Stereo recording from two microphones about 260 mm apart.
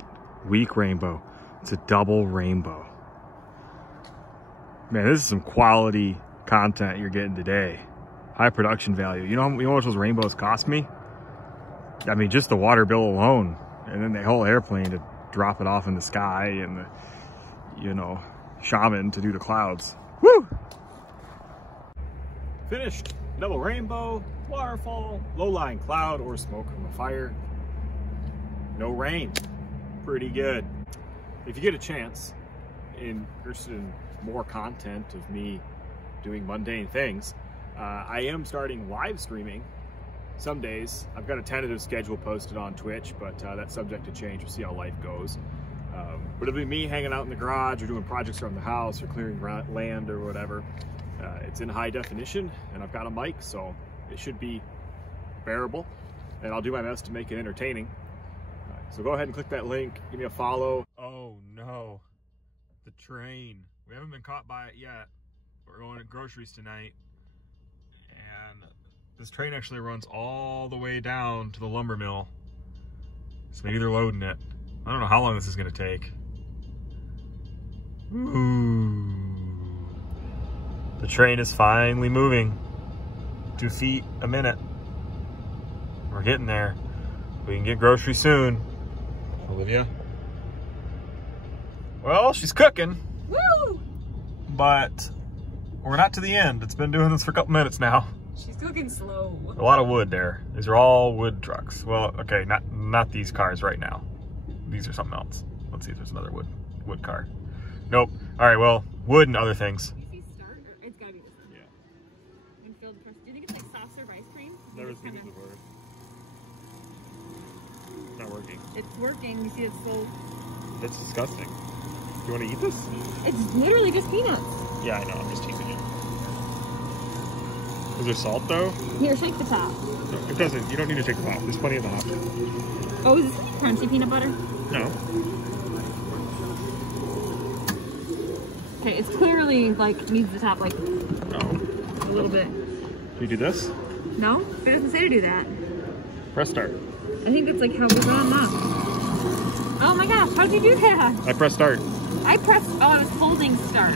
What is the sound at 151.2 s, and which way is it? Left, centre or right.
Speech, centre.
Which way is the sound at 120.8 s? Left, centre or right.
Centre.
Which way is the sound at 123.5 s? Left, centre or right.
Right.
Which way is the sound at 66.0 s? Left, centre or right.
Centre.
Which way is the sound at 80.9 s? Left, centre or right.
Centre.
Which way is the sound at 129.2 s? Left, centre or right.
Centre.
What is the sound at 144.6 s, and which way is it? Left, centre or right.
Speech, right.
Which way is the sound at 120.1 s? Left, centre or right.
Centre.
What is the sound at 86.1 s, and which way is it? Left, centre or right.
Speech, centre.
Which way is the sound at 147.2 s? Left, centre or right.
Right.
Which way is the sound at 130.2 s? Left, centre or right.
Centre.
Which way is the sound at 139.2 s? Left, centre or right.
Centre.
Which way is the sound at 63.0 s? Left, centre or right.
Centre.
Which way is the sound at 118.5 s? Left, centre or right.
Right.